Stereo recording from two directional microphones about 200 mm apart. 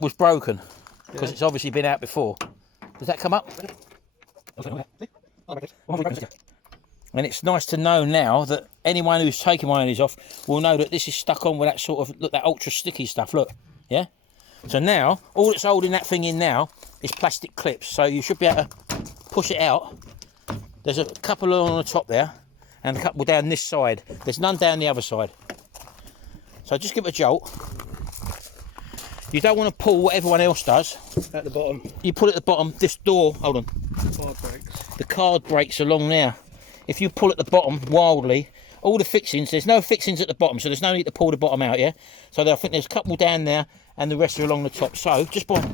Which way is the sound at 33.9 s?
25° left (ahead or behind).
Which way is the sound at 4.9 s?
Centre (ahead or behind).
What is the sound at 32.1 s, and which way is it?
Speech, 35° left (ahead or behind).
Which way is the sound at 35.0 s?
35° left (ahead or behind).